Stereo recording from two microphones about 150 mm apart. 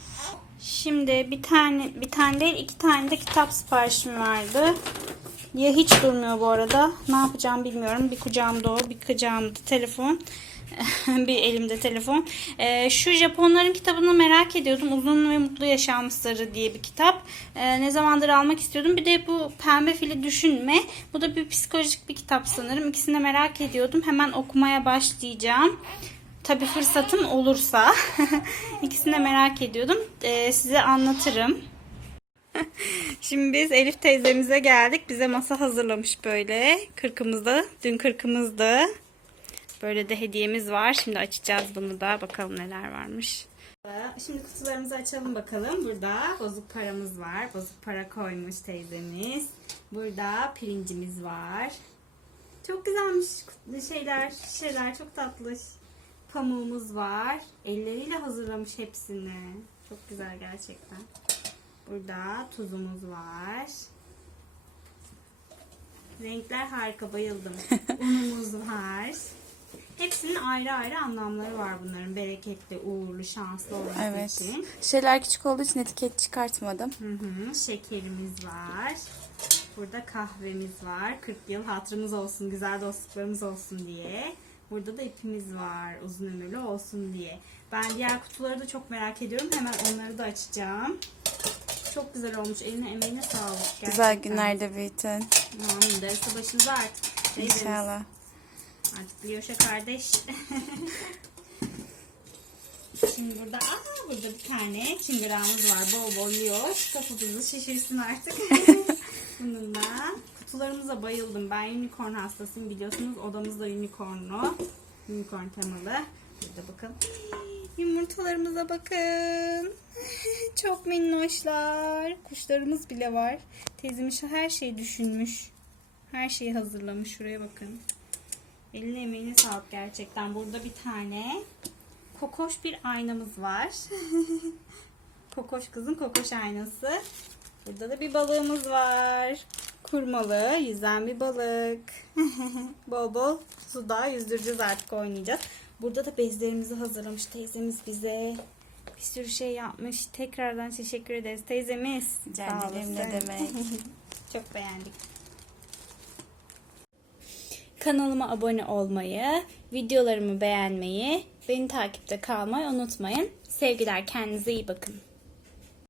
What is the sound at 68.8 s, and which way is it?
A woman's voice, 20° left (ahead or behind).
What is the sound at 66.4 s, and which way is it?
A woman's voice, 20° left (ahead or behind).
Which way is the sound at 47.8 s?
20° left (ahead or behind).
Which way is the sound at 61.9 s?
20° left (ahead or behind).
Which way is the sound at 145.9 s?
40° left (ahead or behind).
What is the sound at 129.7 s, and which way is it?
Speech, 15° left (ahead or behind).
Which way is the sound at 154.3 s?
30° left (ahead or behind).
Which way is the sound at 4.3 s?
25° right (ahead or behind).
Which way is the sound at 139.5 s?
10° left (ahead or behind).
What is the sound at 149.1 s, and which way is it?
A woman's voice, 5° left (ahead or behind).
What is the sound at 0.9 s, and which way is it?
A woman's voice, 5° left (ahead or behind).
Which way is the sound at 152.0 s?
10° right (ahead or behind).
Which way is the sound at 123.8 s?
90° left.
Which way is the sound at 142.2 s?
25° left (ahead or behind).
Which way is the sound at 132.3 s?
30° left (ahead or behind).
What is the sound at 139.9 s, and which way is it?
A woman's voice, 40° left (ahead or behind).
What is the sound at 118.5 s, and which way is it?
Speech, 90° left.